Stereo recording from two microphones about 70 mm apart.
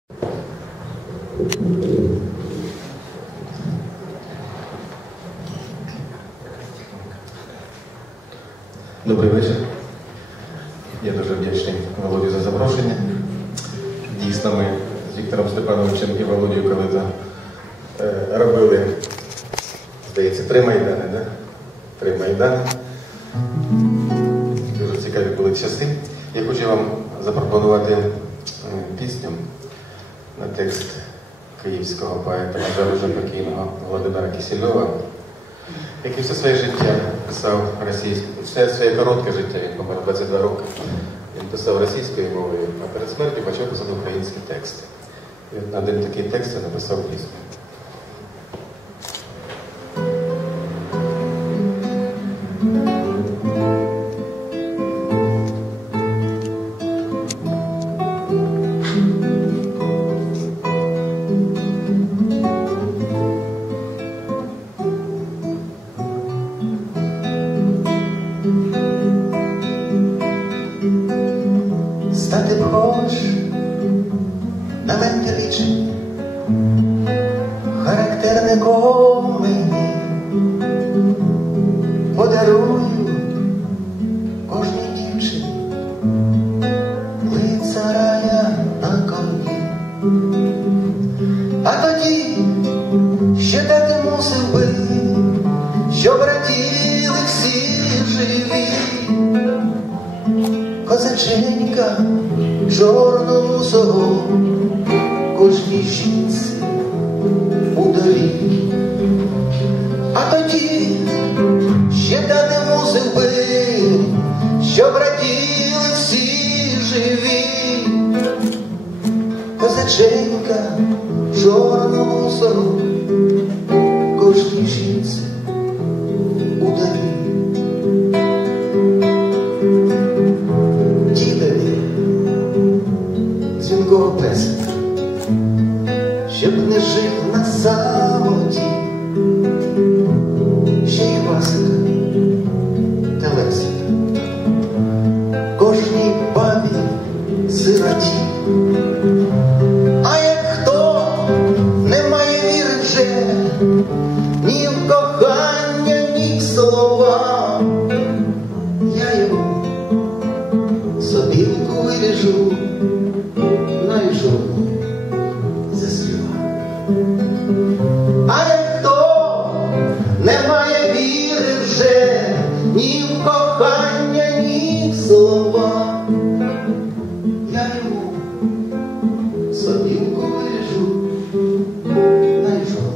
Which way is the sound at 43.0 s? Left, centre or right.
Right.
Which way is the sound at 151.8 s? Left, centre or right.
Right.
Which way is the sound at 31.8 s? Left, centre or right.
Right.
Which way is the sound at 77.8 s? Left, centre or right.
Right.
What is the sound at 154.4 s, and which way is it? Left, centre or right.
Music, right.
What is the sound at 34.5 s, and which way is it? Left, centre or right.
A man's voice, right.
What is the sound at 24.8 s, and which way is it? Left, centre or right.
Music, right.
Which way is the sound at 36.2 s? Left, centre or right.
Right.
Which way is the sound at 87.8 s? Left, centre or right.
Right.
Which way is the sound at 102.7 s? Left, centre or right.
Right.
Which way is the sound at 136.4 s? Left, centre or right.
Right.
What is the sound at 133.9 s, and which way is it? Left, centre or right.
Music, right.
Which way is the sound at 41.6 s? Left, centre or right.
Right.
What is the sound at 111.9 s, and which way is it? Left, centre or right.
Music, right.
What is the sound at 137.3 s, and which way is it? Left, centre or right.
Music, right.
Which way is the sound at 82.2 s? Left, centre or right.
Right.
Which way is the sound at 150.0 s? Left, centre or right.
Right.